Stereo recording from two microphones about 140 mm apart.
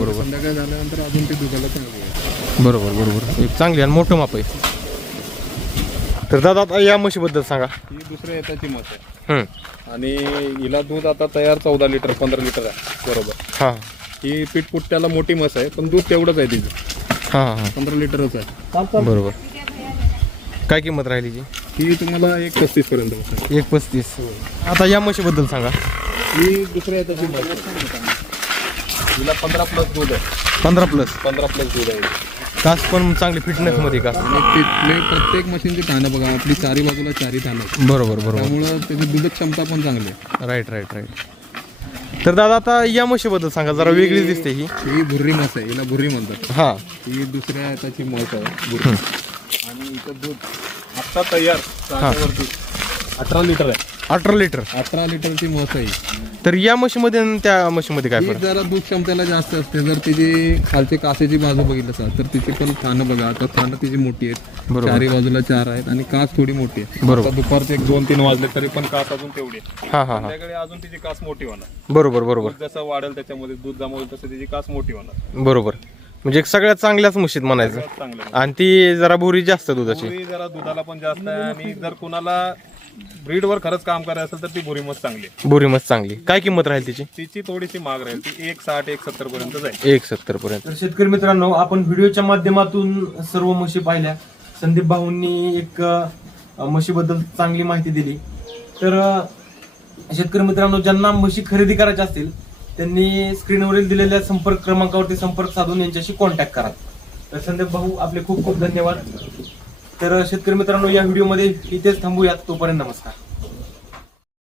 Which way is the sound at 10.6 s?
55° left (ahead or behind).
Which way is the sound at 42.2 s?
5° left (ahead or behind).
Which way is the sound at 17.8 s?
90° left.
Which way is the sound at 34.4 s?
15° right (ahead or behind).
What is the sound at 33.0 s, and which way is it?
Speech, 5° left (ahead or behind).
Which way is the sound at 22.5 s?
50° right (ahead or behind).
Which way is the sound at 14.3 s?
90° left.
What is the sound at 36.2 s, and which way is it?
Speech, 90° left.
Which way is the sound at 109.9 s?
25° right (ahead or behind).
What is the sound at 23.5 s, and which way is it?
Speech, 5° left (ahead or behind).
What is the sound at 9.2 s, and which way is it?
Speech, 5° right (ahead or behind).